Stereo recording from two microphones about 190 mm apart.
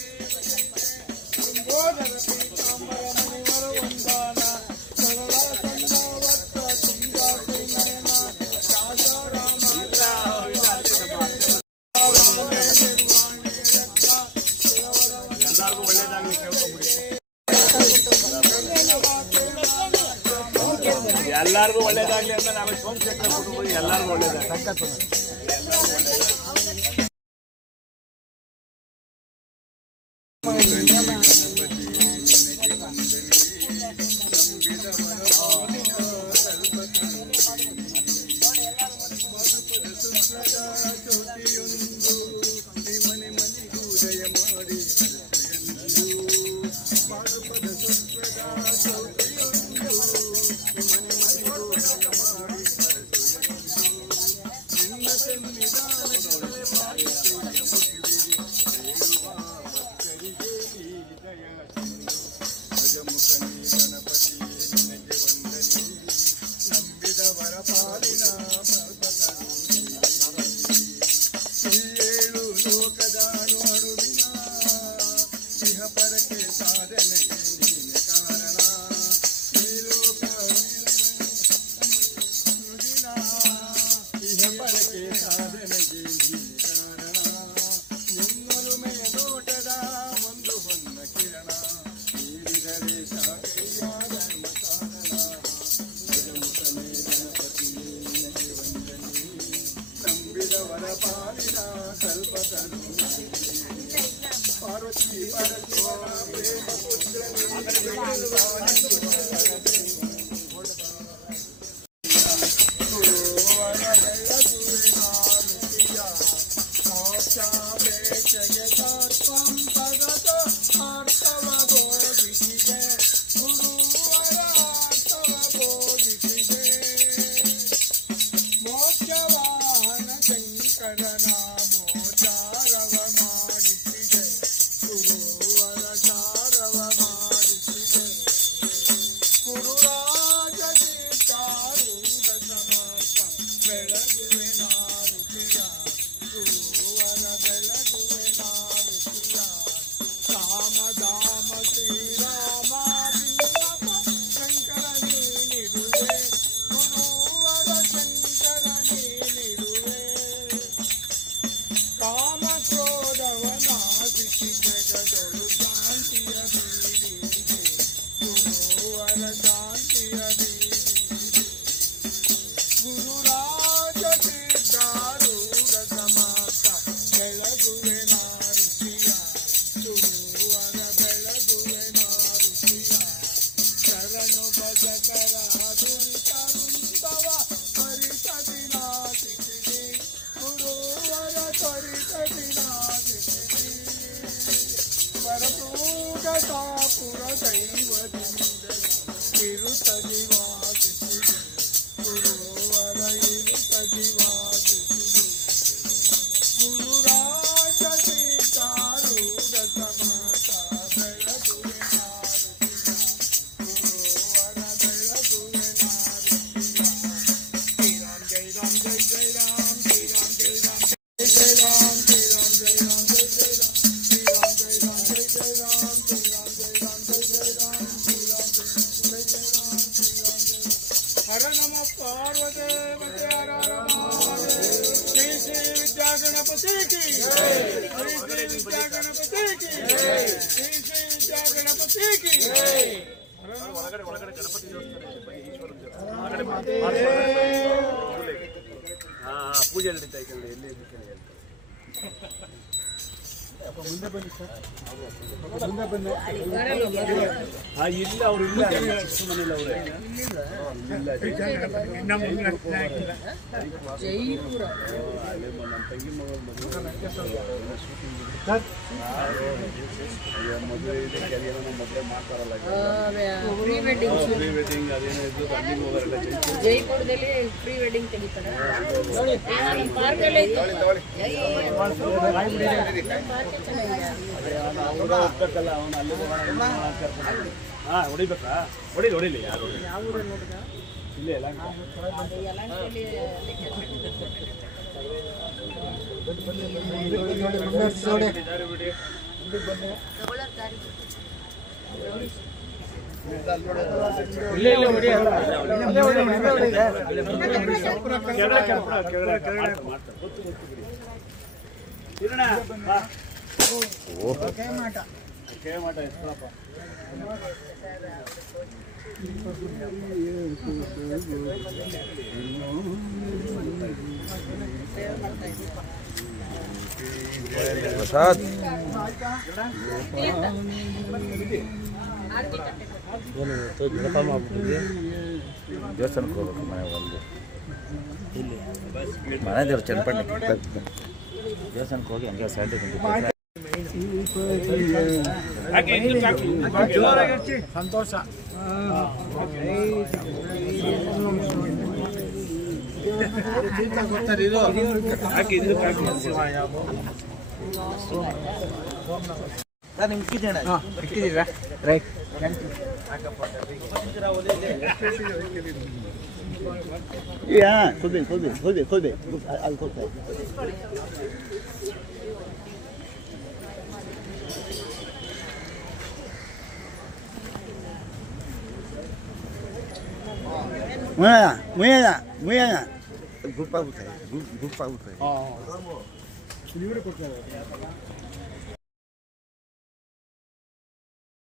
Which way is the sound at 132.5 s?
55° left (ahead or behind).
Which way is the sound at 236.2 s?
65° left (ahead or behind).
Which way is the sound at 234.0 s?
65° left (ahead or behind).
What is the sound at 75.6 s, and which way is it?
Music, 50° right (ahead or behind).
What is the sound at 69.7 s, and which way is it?
Music, 45° right (ahead or behind).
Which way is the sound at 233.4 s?
55° left (ahead or behind).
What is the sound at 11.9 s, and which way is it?
Music, 40° left (ahead or behind).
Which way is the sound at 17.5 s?
50° left (ahead or behind).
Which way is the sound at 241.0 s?
70° left (ahead or behind).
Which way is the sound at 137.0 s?
15° left (ahead or behind).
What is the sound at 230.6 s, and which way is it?
Music, 35° left (ahead or behind).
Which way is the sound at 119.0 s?
30° left (ahead or behind).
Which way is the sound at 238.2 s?
65° left (ahead or behind).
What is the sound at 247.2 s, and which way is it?
Chant, 60° left (ahead or behind).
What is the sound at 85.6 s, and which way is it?
Music, 55° right (ahead or behind).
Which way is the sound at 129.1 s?
35° left (ahead or behind).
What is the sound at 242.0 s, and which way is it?
Speech, 65° left (ahead or behind).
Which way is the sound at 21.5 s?
15° left (ahead or behind).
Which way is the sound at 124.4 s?
45° left (ahead or behind).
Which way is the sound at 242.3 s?
40° left (ahead or behind).